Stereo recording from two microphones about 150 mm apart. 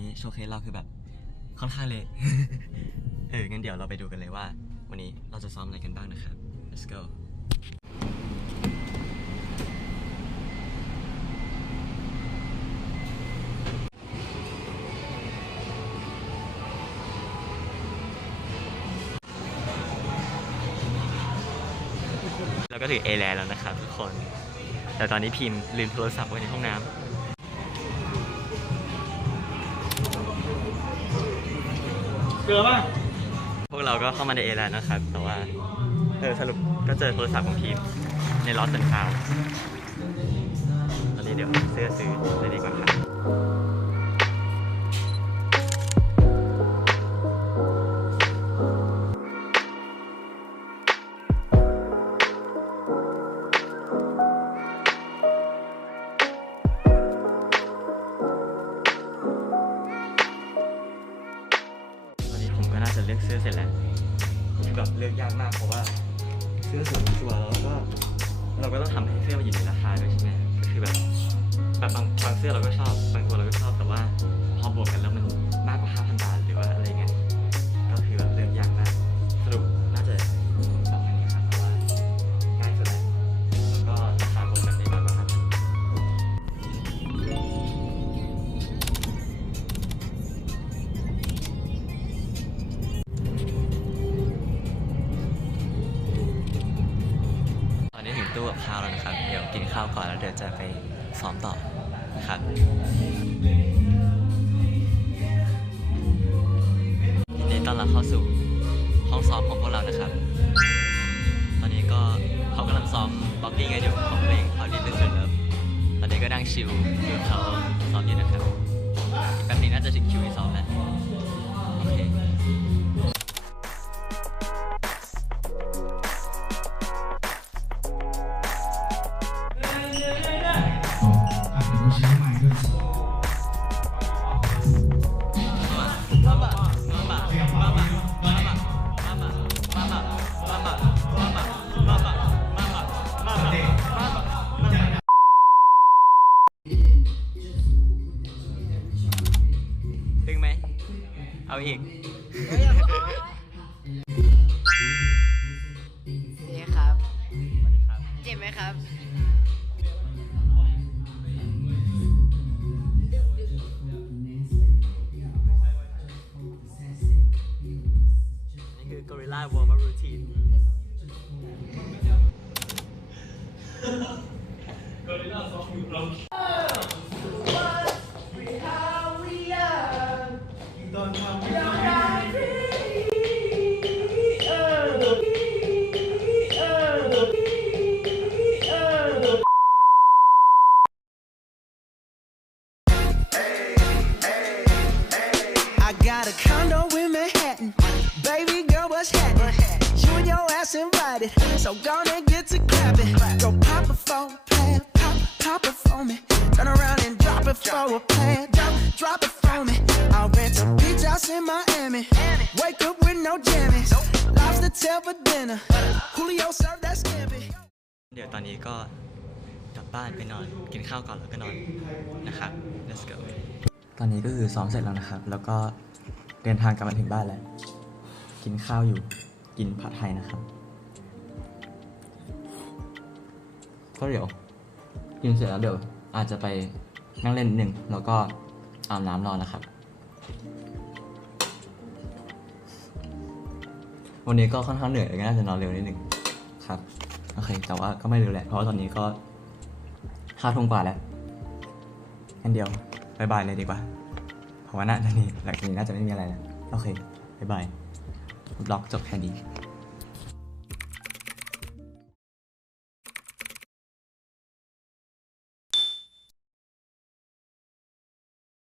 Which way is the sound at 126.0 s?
Centre (ahead or behind).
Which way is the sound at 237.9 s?
5° left (ahead or behind).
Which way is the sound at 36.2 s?
20° left (ahead or behind).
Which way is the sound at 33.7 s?
5° left (ahead or behind).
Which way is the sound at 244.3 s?
5° left (ahead or behind).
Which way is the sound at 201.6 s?
Centre (ahead or behind).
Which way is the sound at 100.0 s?
10° left (ahead or behind).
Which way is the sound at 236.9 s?
5° right (ahead or behind).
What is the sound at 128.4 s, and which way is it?
Music, centre (ahead or behind).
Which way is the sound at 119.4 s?
10° right (ahead or behind).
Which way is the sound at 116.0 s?
10° left (ahead or behind).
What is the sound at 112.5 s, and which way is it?
Music, centre (ahead or behind).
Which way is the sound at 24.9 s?
5° left (ahead or behind).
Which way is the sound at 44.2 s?
Centre (ahead or behind).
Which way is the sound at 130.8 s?
Centre (ahead or behind).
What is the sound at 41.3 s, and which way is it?
Speech, centre (ahead or behind).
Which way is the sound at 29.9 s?
Centre (ahead or behind).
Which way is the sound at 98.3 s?
5° left (ahead or behind).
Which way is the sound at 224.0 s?
Centre (ahead or behind).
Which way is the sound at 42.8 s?
Centre (ahead or behind).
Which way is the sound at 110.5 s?
Centre (ahead or behind).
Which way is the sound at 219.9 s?
Centre (ahead or behind).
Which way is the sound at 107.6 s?
10° left (ahead or behind).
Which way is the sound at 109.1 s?
Centre (ahead or behind).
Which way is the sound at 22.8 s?
Centre (ahead or behind).